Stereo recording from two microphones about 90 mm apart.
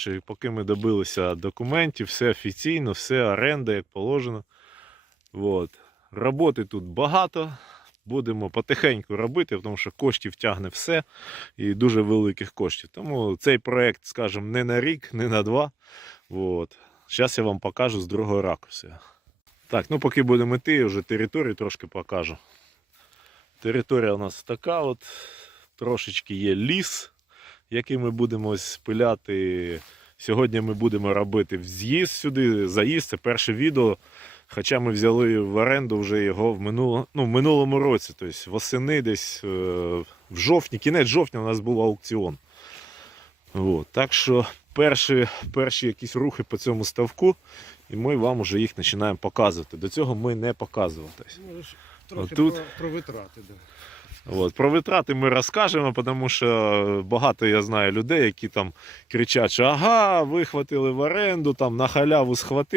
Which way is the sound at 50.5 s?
50° left (ahead or behind).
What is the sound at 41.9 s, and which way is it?
Speech, 35° left (ahead or behind).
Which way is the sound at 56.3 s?
30° left (ahead or behind).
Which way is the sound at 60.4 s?
90° left.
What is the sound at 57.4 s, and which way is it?
Speech, 45° left (ahead or behind).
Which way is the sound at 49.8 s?
75° left (ahead or behind).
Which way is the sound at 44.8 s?
20° left (ahead or behind).